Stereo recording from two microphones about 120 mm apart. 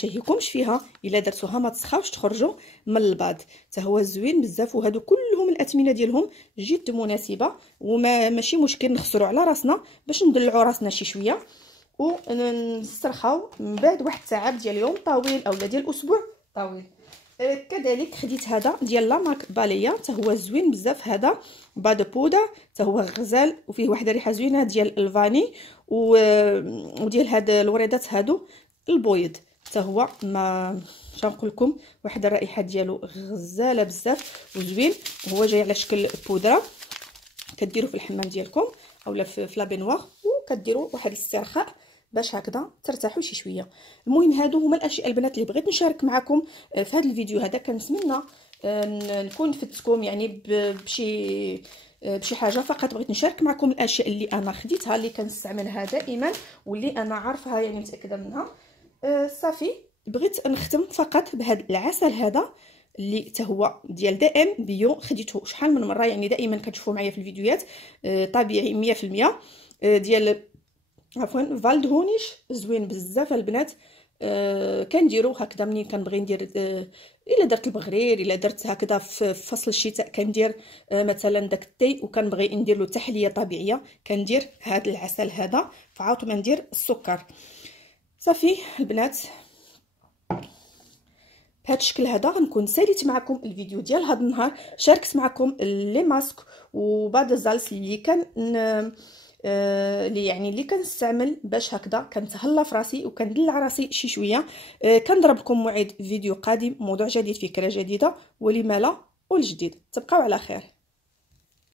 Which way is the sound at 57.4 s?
40° left (ahead or behind).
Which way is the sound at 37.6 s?
55° left (ahead or behind).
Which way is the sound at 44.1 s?
55° left (ahead or behind).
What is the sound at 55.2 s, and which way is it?
Speech, 20° left (ahead or behind).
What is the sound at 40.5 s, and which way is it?
Speech, 40° left (ahead or behind).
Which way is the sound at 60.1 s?
65° left (ahead or behind).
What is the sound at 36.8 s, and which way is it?
Crumpling, 5° left (ahead or behind).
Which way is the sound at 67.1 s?
60° left (ahead or behind).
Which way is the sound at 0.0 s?
50° left (ahead or behind).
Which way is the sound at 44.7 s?
55° left (ahead or behind).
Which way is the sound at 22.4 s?
55° left (ahead or behind).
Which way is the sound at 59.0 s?
30° left (ahead or behind).